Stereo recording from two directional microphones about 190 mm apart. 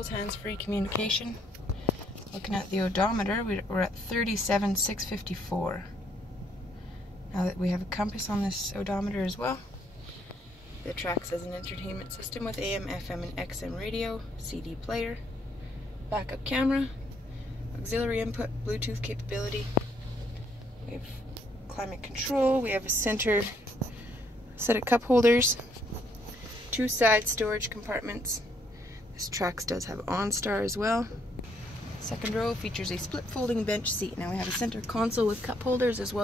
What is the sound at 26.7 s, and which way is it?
Speech, 10° right (ahead or behind).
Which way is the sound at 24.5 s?
10° right (ahead or behind).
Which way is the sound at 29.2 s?
15° right (ahead or behind).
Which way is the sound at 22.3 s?
10° right (ahead or behind).